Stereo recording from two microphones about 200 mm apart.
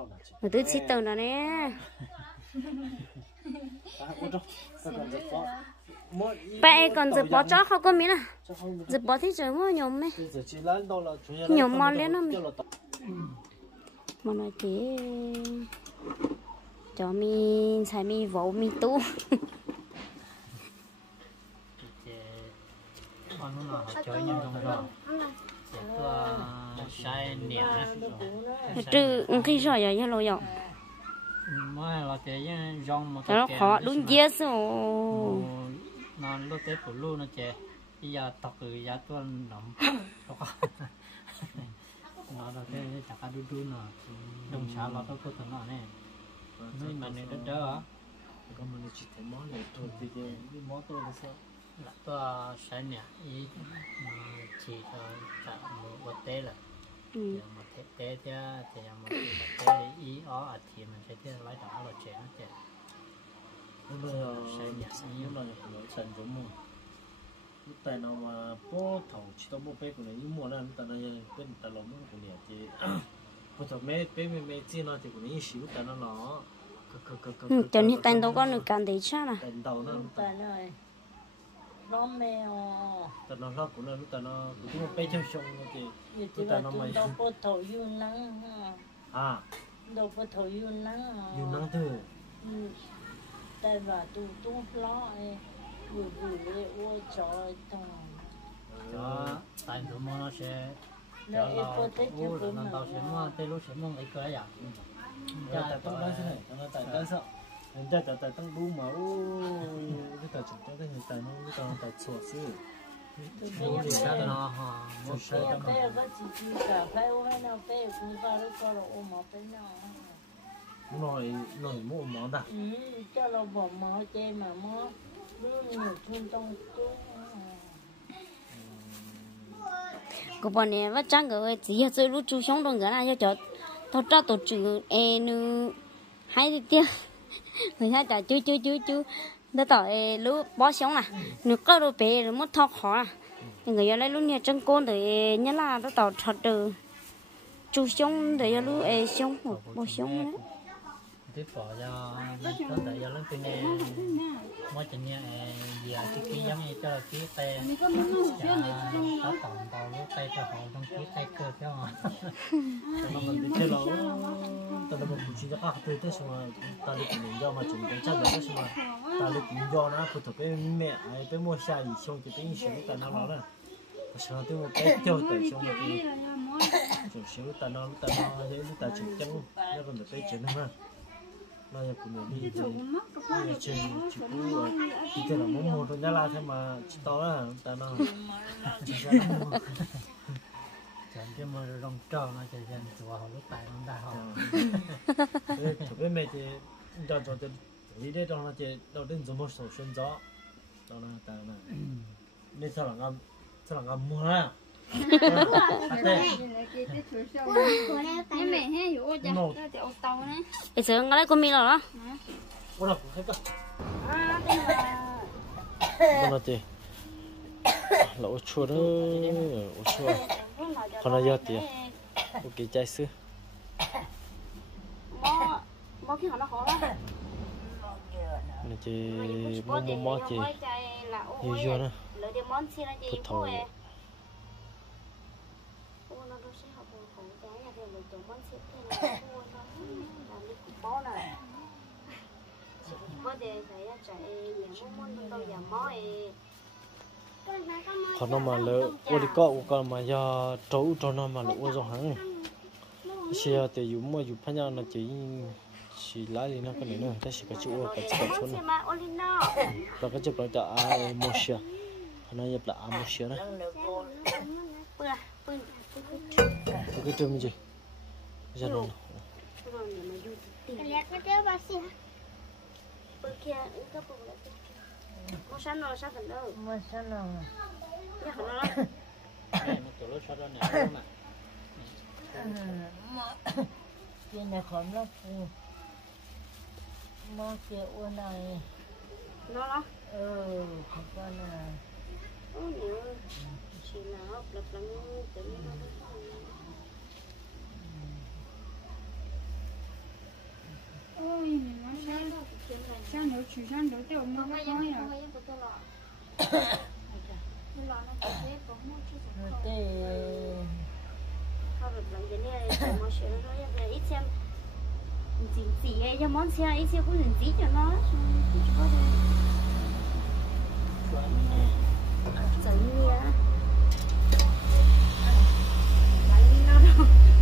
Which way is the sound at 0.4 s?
10° left (ahead or behind).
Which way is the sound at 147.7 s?
10° left (ahead or behind).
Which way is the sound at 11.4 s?
10° left (ahead or behind).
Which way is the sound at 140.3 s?
15° left (ahead or behind).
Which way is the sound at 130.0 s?
15° left (ahead or behind).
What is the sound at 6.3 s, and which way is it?
A woman's voice, 10° left (ahead or behind).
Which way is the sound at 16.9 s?
15° left (ahead or behind).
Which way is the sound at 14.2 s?
15° left (ahead or behind).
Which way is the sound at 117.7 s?
55° left (ahead or behind).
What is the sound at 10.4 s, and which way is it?
Speech, 20° right (ahead or behind).